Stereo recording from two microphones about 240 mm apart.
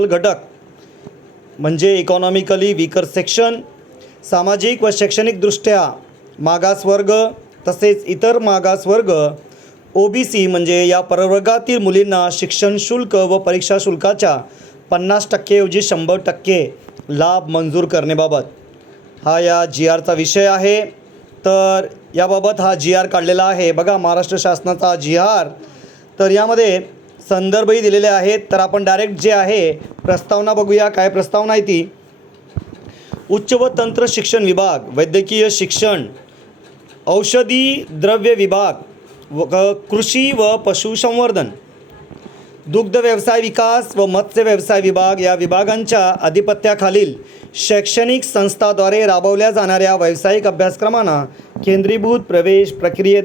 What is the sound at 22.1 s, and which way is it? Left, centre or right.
A man's voice, centre.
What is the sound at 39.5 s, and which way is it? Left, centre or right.
A man's voice, centre.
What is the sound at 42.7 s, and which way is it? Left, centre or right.
Speech, left.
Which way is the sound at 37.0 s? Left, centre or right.
Centre.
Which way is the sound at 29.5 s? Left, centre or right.
Centre.